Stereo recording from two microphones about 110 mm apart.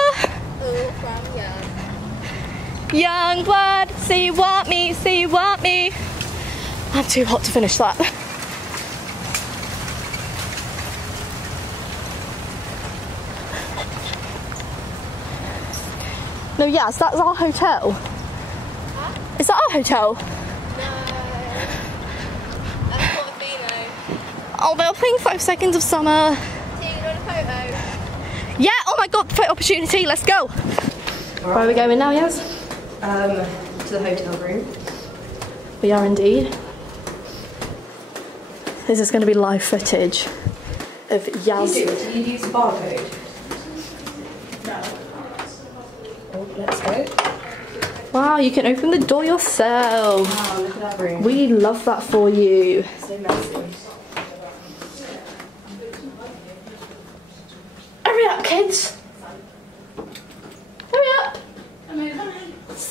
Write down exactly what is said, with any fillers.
from young. Young blood, say you want me, say you want me. I'm too hot to finish that. No, yes, that's our hotel. Huh? Is that our hotel? No. That's Portofino. Oh, they're playing five seconds of summer. Do you want a photo? Yeah, oh my god, photo opportunity, let's go. Right. Where are we going now, Yaz? Um, to the hotel room. We are indeed. This is going to be live footage of Yaz. You do, do you use the barcode? No. Oh, let's go. Wow, you can open the door yourself. Wow, look at that room. We love that for you. So messy. Hurry up, kids.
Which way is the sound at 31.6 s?
Centre (ahead or behind).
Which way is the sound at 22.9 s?
10° right (ahead or behind).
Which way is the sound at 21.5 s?
10° left (ahead or behind).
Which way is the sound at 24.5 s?
5° right (ahead or behind).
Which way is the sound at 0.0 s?
5° left (ahead or behind).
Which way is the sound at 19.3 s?
15° left (ahead or behind).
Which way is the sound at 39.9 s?
35° left (ahead or behind).